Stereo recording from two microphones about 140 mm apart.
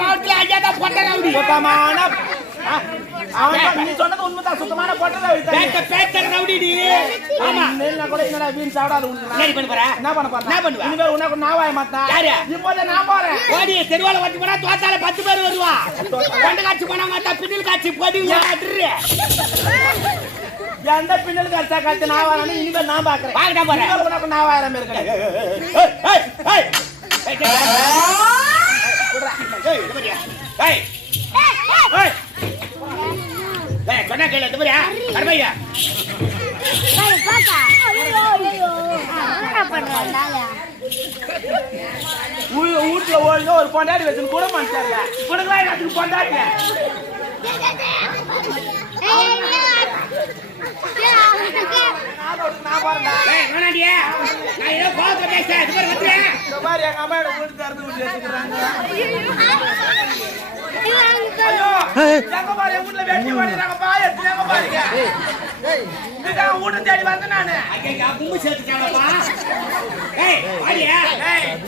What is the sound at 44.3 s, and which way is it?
Speech, 5° left (ahead or behind).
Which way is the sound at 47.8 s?
45° left (ahead or behind).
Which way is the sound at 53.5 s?
90° left.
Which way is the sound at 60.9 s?
55° left (ahead or behind).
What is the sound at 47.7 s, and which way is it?
A child's voice, 55° left (ahead or behind).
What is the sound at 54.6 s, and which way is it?
Speech, 90° left.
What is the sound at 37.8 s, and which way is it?
Speech, 35° right (ahead or behind).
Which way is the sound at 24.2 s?
Centre (ahead or behind).